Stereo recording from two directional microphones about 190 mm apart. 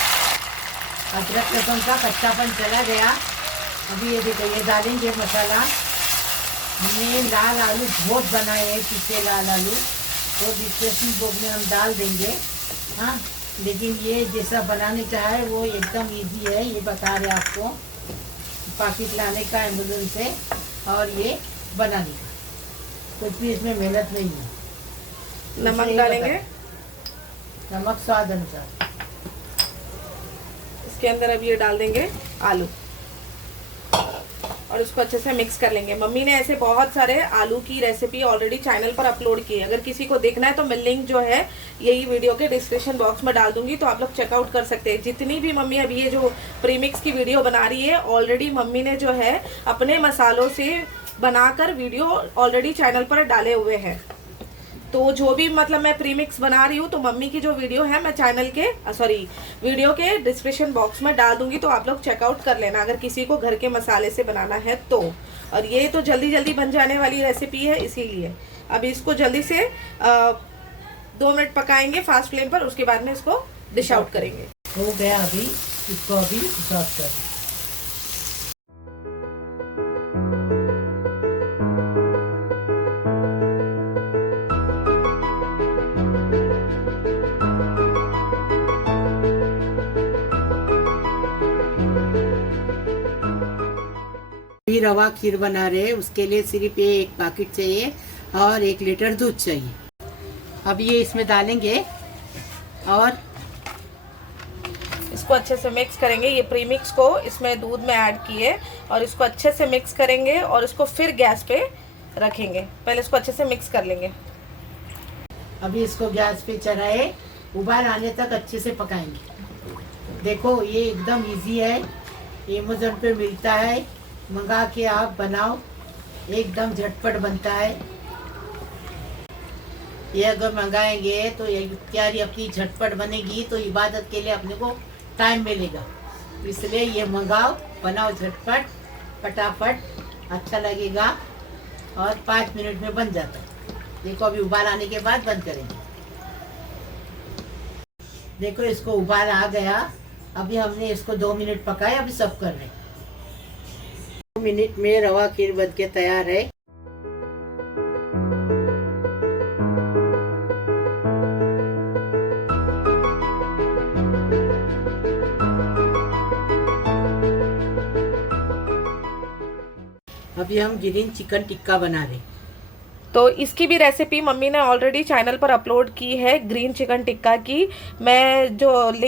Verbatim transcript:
अदरक लहसुन का कच्चापन चला गया। अभी ये देखो ये डालेंगे मसाला। हमने लाल आलू बहुत बनाए हैं, पीछे लाल आलू, तो डिस्क्रिप्शन बॉक्स में हम डाल देंगे। हाँ, लेकिन ये जैसा बनाने चाहे वो एकदम इजी है, ये बता रहे आपको। पैकेट लाने का अमेज़न से और ये बनाने का, कुछ भी इसमें मेहनत नहीं है। नमक डालेंगे, नमक स्वाद अनुसार। इसके अंदर अब ये डाल देंगे आलू और उसको अच्छे से मिक्स कर लेंगे। मम्मी ने ऐसे बहुत सारे आलू की रेसिपी ऑलरेडी चैनल पर अपलोड की है। अगर किसी को देखना है तो मैं लिंक जो है यही वीडियो के डिस्क्रिप्शन बॉक्स में डाल दूंगी, तो आप लोग चेकआउट कर सकते हैं। जितनी भी मम्मी अभी ये जो प्रीमिक्स की वीडियो बना रही है, ऑलरेडी मम्मी ने जो है अपने मसालों से बनाकर वीडियो ऑलरेडी चैनल पर डाले हुए हैं। तो जो भी मतलब मैं प्रीमिक्स बना रही हूँ तो मम्मी की जो वीडियो है मैं चैनल के सॉरी वीडियो के डिस्क्रिप्शन बॉक्स में डाल दूंगी, तो आप लोग चेकआउट कर लेना अगर किसी को घर के मसाले से बनाना है तो। और ये तो जल्दी जल्दी बन जाने वाली रेसिपी है, इसीलिए अब इसको जल्दी से आ, दो मिनट पकाएंगे फास्ट फ्लेम पर, उसके बाद में इसको डिश आउट करेंगे। हो गया, अभी इसको अभी सर्व कर। रवा खीर बना रहे हैं, उसके लिए सिर्फ ये एक पैकेट चाहिए और एक लीटर दूध चाहिए। अब ये इसमें डालेंगे और इसको अच्छे से मिक्स करेंगे। ये प्रीमिक्स को इसमें दूध में ऐड किए और इसको अच्छे से मिक्स करेंगे और इसको फिर गैस पे रखेंगे। पहले इसको अच्छे से मिक्स कर लेंगे। अभी इसको गैस पे चढ़ाए, उबाल आने तक अच्छे से पकाएंगे। देखो ये एकदम इजी है, अमेज़न पे मिलता है, मंगा के आप बनाओ, एकदम झटपट बनता है। ये अगर मंगाएंगे तो ये तैयारी अपनी झटपट बनेगी, तो इबादत के लिए अपने को टाइम मिलेगा। इसलिए ये मंगाओ, बनाओ झटपट, फटाफट, अच्छा लगेगा और पाँच मिनट में बन जाता है। देखो अभी उबाल आने के बाद बंद करेंगे। देखो इसको उबाल आ गया। अभी हमने इसको दो मिनट पकाया, अभी सर्व कर रहे हैं। दो मिनट में रवा खीर बन के तैयार है। अभी हम ग्रीन चिकन टिक्का बना रहे, तो इसकी भी रेसिपी मम्मी ने ऑलरेडी चैनल पर अपलोड की है, ग्रीन चिकन टिक्का की। मैं जो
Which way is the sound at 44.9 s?
40° right (ahead or behind).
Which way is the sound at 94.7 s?
55° left (ahead or behind).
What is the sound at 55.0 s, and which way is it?
Speech, 30° right (ahead or behind).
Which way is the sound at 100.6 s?
55° left (ahead or behind).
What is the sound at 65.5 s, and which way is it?
Speech, 35° right (ahead or behind).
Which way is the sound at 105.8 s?
35° left (ahead or behind).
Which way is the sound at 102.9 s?
55° left (ahead or behind).